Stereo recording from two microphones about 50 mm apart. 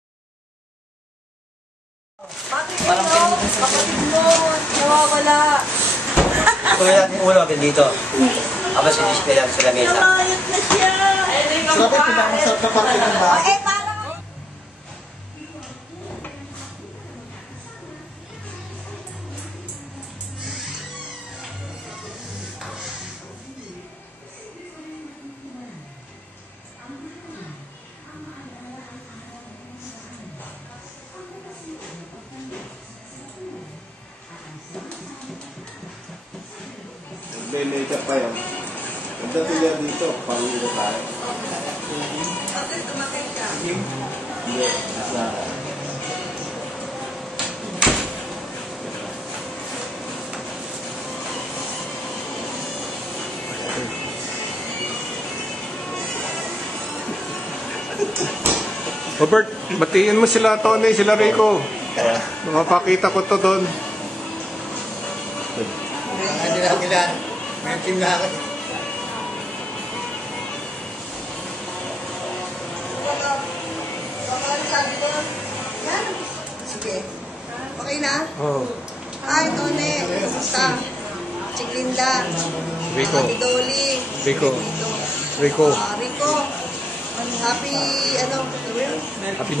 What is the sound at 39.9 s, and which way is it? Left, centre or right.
Speech, left.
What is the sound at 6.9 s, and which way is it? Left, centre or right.
Speech, centre.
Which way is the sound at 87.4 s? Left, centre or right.
Centre.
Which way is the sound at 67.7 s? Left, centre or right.
Centre.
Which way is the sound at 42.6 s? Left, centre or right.
Left.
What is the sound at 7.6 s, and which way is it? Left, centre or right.
Speech, centre.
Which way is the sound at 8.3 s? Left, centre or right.
Centre.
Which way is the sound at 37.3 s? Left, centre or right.
Left.